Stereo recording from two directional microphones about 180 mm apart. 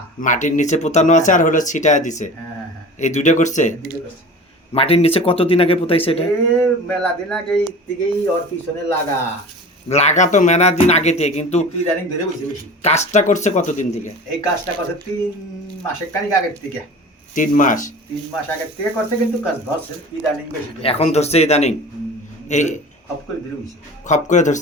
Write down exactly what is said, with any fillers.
মাটির নিচে পোতানো আছে আর হলো ছিটা দিছে। হ্যাঁ হ্যাঁ এই দুইটা করছে। মাটির নিচে কতদিন আগে পোতাইছে এটা? মেলা দিন আগে থেকেই ওর পিছনে লাগা লাগা তো মেলা দিন আগে থেকে, কিন্তু ইদানিং ধরে বসে বেশি। কাজটা করছে কতদিন থেকে? এই কাজটা করছে তিন মাসের কানিক আগের থেকে। তিন মাস তিন মাস আগের থেকে করছে, কিন্তু কাজ ধরছে ইদানিং বেশি। এখন ধরছে ইদানিং এই খপ করে ধরে বসে খপ করে ধরছে।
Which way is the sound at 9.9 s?
40° left (ahead or behind).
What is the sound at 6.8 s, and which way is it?
Speech, 5° left (ahead or behind).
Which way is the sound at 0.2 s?
45° left (ahead or behind).